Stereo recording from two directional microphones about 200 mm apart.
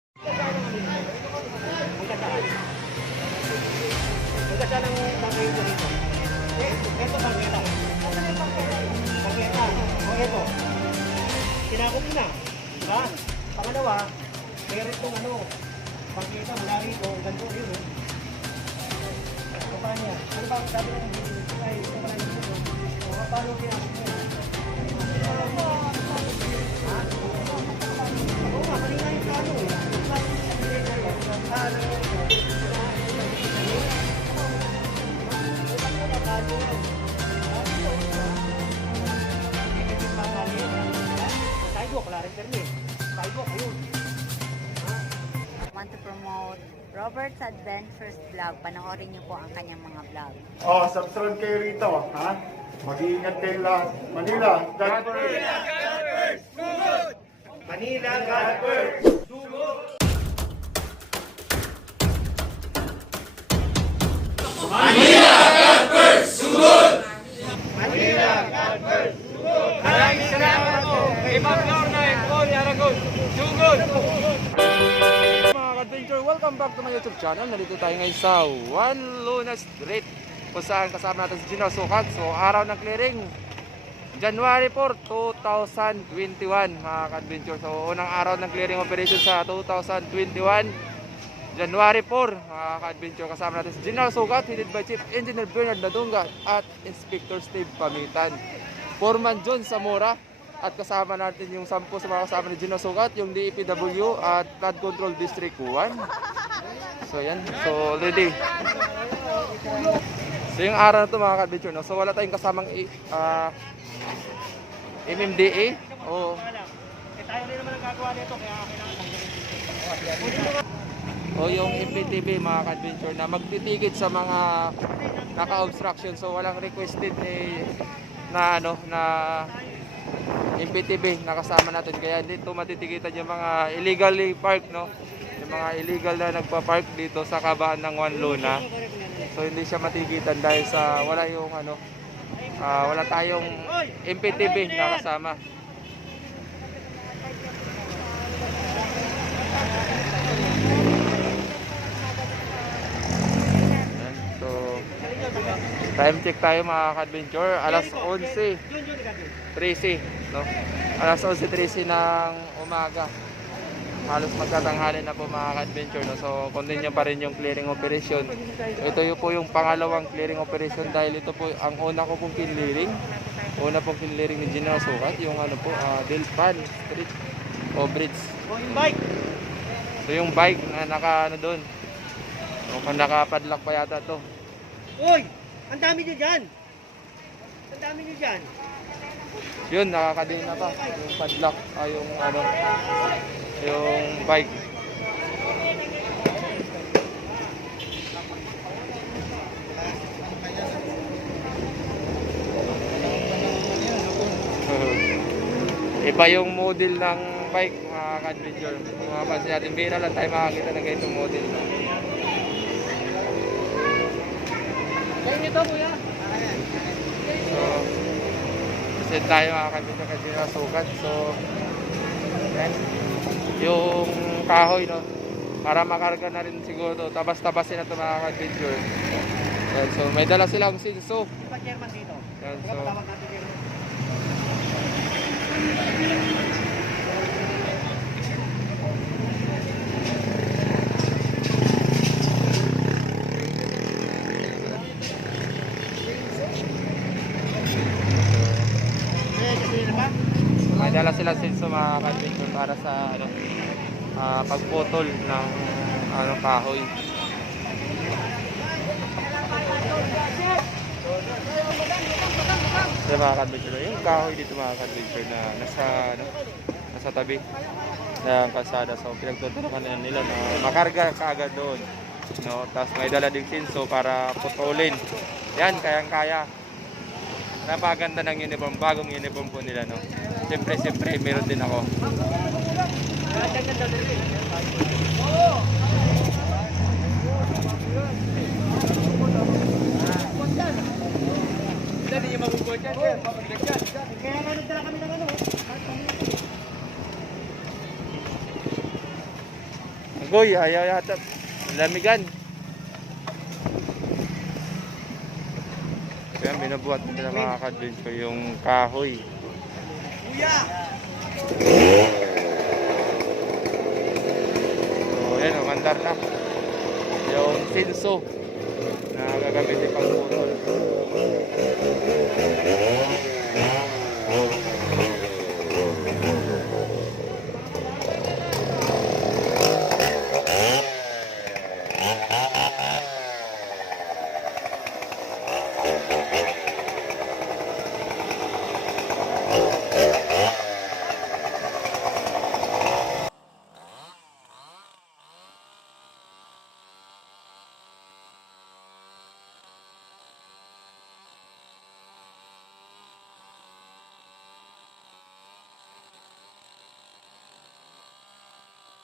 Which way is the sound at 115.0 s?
10° right (ahead or behind).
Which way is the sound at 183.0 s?
5° left (ahead or behind).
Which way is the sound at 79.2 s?
Centre (ahead or behind).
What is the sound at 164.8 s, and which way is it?
Speech, centre (ahead or behind).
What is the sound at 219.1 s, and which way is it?
Speech, centre (ahead or behind).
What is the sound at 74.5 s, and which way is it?
Music, centre (ahead or behind).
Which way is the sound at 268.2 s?
25° right (ahead or behind).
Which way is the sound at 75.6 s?
35° right (ahead or behind).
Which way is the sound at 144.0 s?
5° right (ahead or behind).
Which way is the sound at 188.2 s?
50° right (ahead or behind).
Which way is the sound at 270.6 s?
15° right (ahead or behind).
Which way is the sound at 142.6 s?
15° right (ahead or behind).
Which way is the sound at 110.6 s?
Centre (ahead or behind).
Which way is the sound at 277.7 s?
10° right (ahead or behind).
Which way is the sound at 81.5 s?
5° right (ahead or behind).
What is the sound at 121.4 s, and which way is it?
Speech, 25° right (ahead or behind).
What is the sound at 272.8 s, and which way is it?
Speech, 5° right (ahead or behind).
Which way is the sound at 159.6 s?
5° left (ahead or behind).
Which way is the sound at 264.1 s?
15° right (ahead or behind).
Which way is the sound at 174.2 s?
35° right (ahead or behind).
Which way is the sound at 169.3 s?
5° left (ahead or behind).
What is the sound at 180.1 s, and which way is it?
Speech, 5° right (ahead or behind).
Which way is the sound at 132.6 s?
Centre (ahead or behind).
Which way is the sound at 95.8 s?
20° right (ahead or behind).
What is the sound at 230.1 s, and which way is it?
Speech, 25° left (ahead or behind).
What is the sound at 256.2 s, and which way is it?
Speech, 15° right (ahead or behind).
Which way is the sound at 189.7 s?
5° right (ahead or behind).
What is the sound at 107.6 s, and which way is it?
Speech, 5° right (ahead or behind).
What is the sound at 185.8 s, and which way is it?
Speech, 50° right (ahead or behind).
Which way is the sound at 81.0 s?
20° right (ahead or behind).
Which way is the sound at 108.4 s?
15° left (ahead or behind).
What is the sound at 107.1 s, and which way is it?
Speech, 20° right (ahead or behind).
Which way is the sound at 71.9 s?
Centre (ahead or behind).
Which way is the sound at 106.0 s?
15° left (ahead or behind).